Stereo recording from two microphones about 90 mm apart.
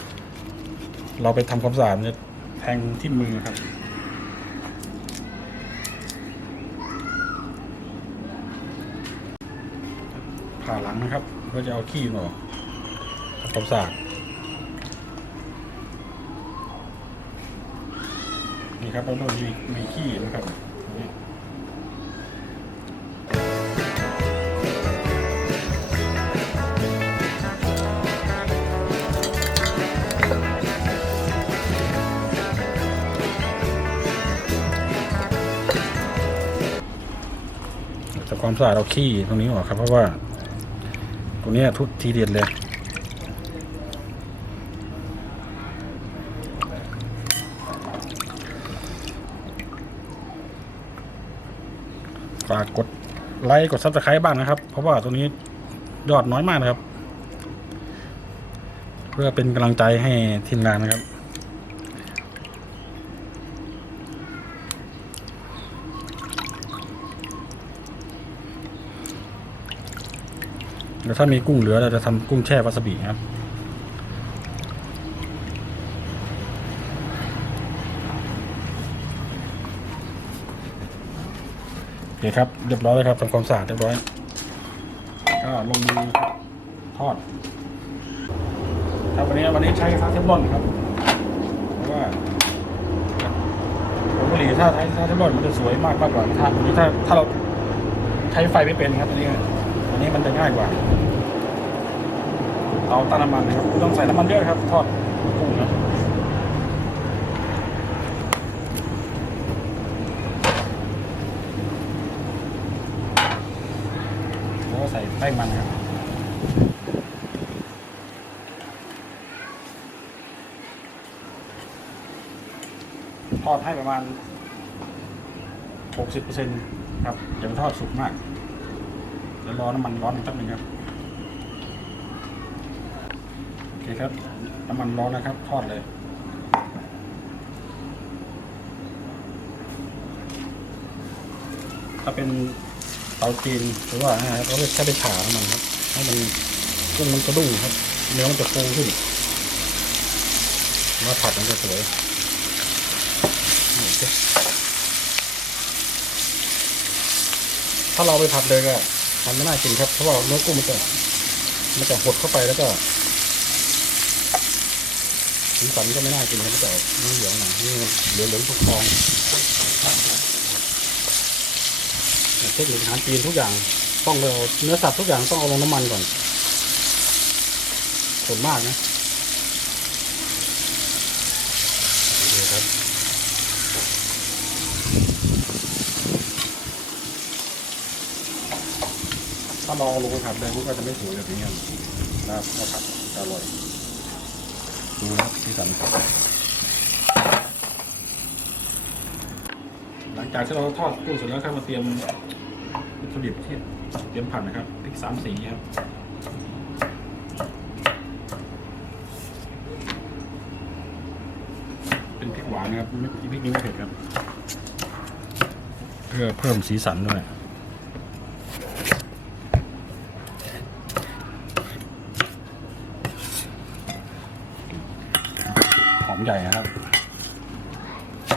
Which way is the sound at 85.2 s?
15° right (ahead or behind).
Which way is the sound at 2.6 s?
20° left (ahead or behind).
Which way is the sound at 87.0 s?
15° left (ahead or behind).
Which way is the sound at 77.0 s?
20° left (ahead or behind).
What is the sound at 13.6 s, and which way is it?
Speech, 15° right (ahead or behind).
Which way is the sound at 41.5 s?
10° right (ahead or behind).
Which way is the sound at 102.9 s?
15° right (ahead or behind).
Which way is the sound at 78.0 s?
20° left (ahead or behind).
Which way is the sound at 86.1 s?
Centre (ahead or behind).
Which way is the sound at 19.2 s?
20° left (ahead or behind).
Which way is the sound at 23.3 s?
Centre (ahead or behind).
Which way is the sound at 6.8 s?
20° left (ahead or behind).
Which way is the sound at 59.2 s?
15° right (ahead or behind).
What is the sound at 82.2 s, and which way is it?
Speech, 15° left (ahead or behind).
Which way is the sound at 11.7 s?
20° left (ahead or behind).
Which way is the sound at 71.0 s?
15° right (ahead or behind).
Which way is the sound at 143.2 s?
10° left (ahead or behind).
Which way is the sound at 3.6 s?
20° left (ahead or behind).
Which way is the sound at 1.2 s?
5° right (ahead or behind).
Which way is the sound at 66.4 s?
10° left (ahead or behind).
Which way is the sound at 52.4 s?
15° right (ahead or behind).